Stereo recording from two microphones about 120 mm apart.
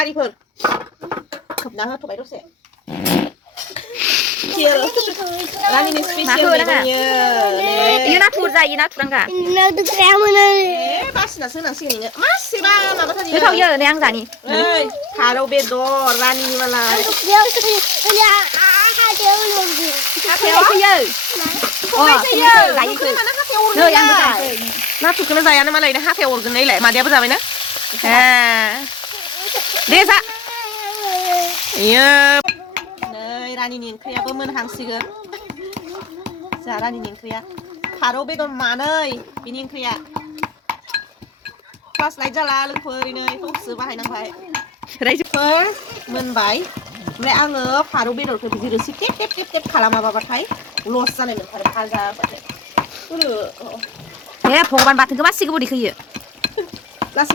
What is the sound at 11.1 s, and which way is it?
Speech, 40° left (ahead or behind).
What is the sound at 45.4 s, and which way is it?
Speech, 45° left (ahead or behind).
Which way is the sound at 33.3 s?
40° left (ahead or behind).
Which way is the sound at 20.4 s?
35° left (ahead or behind).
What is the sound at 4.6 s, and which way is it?
A child's voice, 80° left.